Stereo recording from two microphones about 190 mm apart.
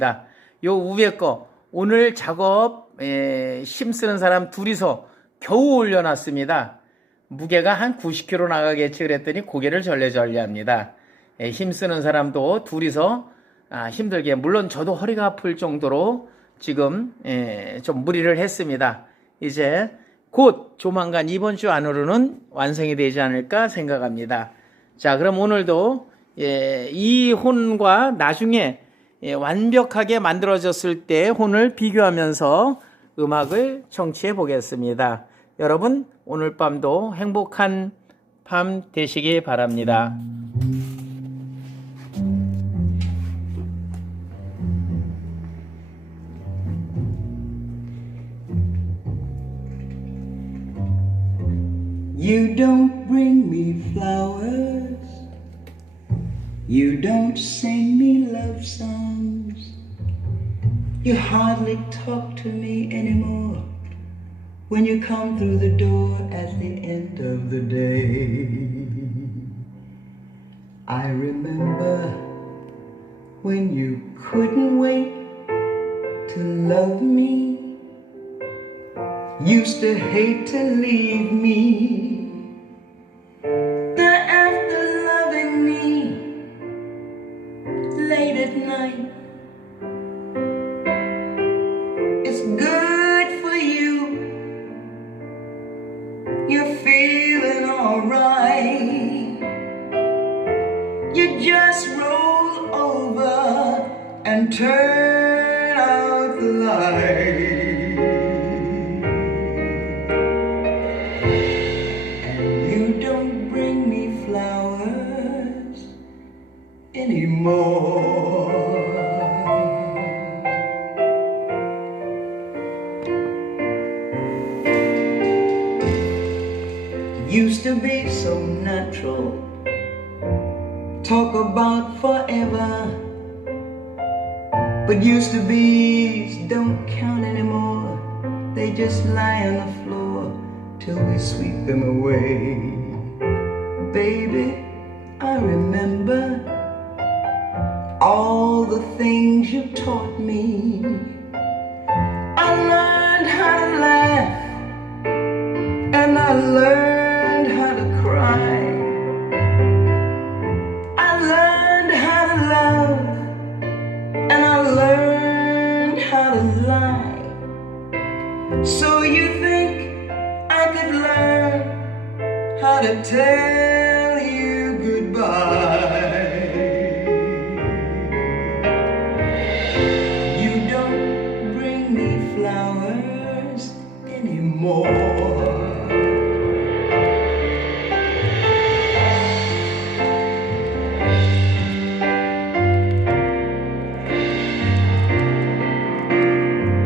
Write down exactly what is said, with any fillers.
자, 요 위에 거 오늘 작업 에, 힘쓰는 사람 둘이서 겨우 올려놨습니다. 무게가 한 구십 킬로그램 나가겠지 그랬더니 고개를 절레절레합니다. 에, 힘쓰는 사람도 둘이서 아, 힘들게, 물론 저도 허리가 아플 정도로 지금 에, 좀 무리를 했습니다. 이제 곧 조만간 이번 주 안으로는 완성이 되지 않을까 생각합니다. 자, 그럼 오늘도 예, 이 혼과 나중에 예, 완벽하게 만들어졌을 때 혼을 비교하면서 음악을 청취해 보겠습니다. 여러분 오늘 밤도 행복한 밤 되시기 바랍니다. You don't bring me flowers, you don't sing me love songs, you hardly talk to me anymore when you come through the door at the end of the day. I remember when you couldn't wait to love me, used to hate to leave me. Then after loving me late at night, it's good for you, you're feeling alright. You just roll over and turn out the light. Anymore. Used to be so natural, talk about forever, but used to be's don't count anymore. They just lie on the floor till we sweep them away. Baby, I remember all the things you taught me. I learned how to laugh and I learned how to cry. I learned how to love and I learned how to lie. So you think I could learn how to tell you goodbye? More.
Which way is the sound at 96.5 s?
60° left (ahead or behind).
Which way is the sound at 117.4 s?
60° left (ahead or behind).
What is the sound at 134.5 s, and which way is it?
Music, 15° left (ahead or behind).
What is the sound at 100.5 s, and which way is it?
Music, 65° left (ahead or behind).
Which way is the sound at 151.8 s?
20° left (ahead or behind).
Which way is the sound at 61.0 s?
45° left (ahead or behind).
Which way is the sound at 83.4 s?
55° left (ahead or behind).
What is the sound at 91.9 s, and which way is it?
Music, 60° left (ahead or behind).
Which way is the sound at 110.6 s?
65° left (ahead or behind).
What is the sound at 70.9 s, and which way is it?
Music, 10° left (ahead or behind).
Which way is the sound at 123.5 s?
50° left (ahead or behind).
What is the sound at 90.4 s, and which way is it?
Music, 60° left (ahead or behind).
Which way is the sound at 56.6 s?
40° left (ahead or behind).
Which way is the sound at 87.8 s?
60° left (ahead or behind).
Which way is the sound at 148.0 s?
20° left (ahead or behind).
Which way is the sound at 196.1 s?
65° left (ahead or behind).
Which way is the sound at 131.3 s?
30° left (ahead or behind).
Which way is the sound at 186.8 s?
65° left (ahead or behind).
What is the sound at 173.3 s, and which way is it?
Music, 65° left (ahead or behind).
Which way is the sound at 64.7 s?
35° left (ahead or behind).